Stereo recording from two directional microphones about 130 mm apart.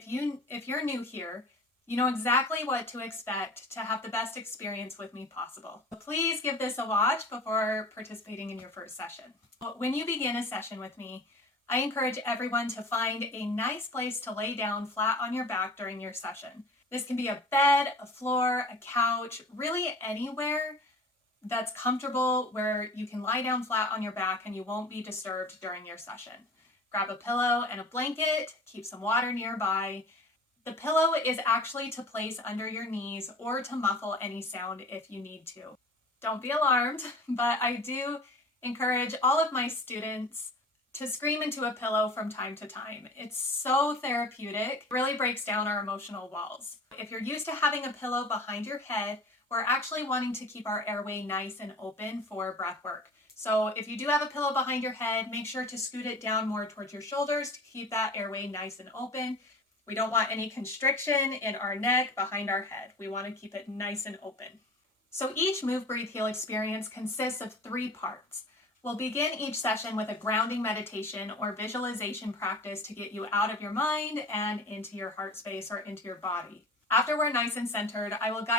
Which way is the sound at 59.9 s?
20° left (ahead or behind).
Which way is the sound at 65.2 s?
20° left (ahead or behind).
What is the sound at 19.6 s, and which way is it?
Speech, 20° left (ahead or behind).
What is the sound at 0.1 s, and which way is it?
A woman's voice, 20° left (ahead or behind).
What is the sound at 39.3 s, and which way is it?
A woman's voice, 15° left (ahead or behind).